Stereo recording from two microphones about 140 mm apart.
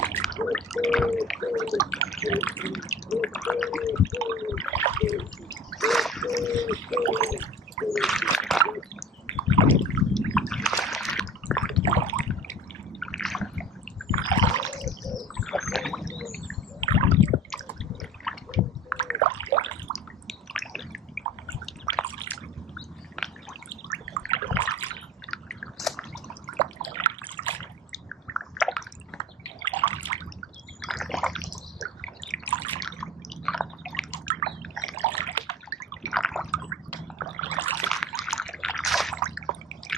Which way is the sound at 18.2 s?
Centre (ahead or behind).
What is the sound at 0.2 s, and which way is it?
Drip, centre (ahead or behind).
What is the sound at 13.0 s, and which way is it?
Drip, centre (ahead or behind).